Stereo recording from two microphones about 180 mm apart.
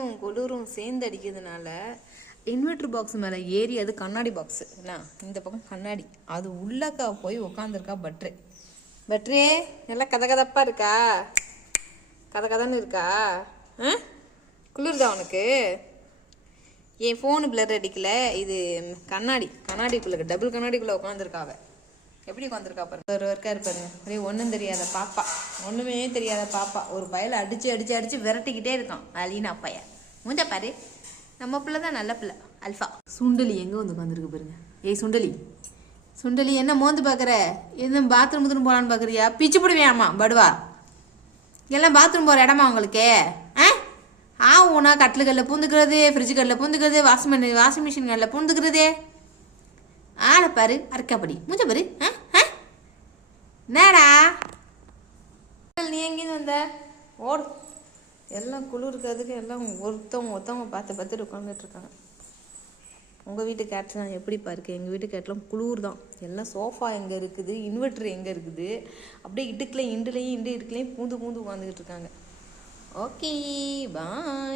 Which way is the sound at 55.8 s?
Centre (ahead or behind).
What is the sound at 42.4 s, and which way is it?
A woman's voice, 30° left (ahead or behind).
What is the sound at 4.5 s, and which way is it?
A woman's voice, 5° left (ahead or behind).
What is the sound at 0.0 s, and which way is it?
A woman's voice, 10° left (ahead or behind).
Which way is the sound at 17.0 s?
Centre (ahead or behind).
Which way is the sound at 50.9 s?
30° left (ahead or behind).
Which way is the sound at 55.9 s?
5° left (ahead or behind).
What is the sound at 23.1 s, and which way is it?
A woman's voice, centre (ahead or behind).